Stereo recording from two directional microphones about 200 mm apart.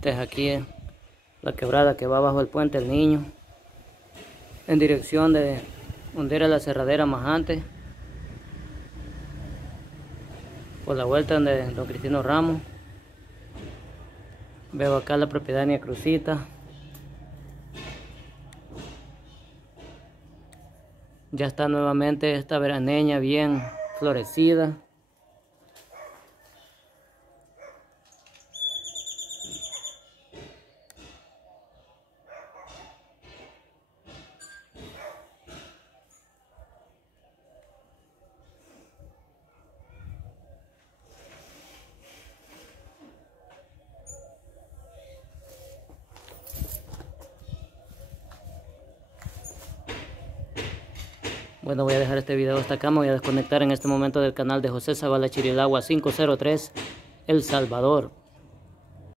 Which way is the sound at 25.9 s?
45° right (ahead or behind).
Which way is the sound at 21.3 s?
Centre (ahead or behind).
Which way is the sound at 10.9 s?
Centre (ahead or behind).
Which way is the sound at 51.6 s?
Centre (ahead or behind).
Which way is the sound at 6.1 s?
Centre (ahead or behind).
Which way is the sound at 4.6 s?
10° right (ahead or behind).